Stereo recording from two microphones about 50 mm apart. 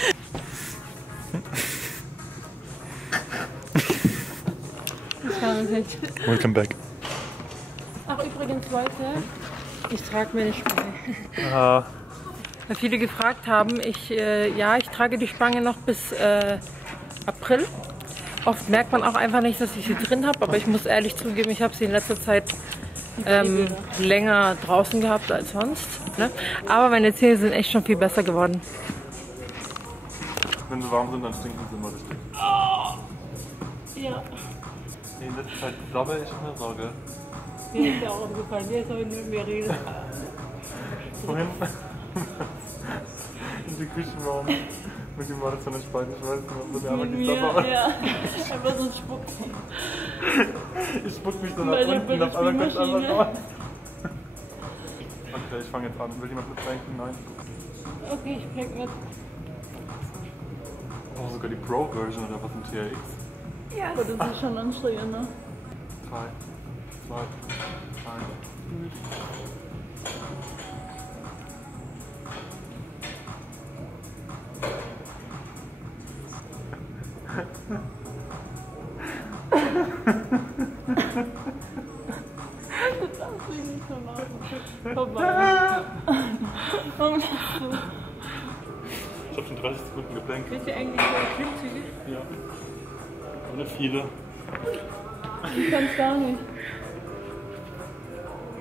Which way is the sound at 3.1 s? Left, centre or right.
Centre.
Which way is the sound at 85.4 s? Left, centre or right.
Left.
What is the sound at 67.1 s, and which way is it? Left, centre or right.
Speech, left.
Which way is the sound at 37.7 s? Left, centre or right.
Right.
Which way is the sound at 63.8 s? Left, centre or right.
Right.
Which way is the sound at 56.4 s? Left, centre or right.
Left.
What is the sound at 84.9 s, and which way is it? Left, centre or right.
Speech, left.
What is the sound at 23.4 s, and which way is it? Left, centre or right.
Speech, right.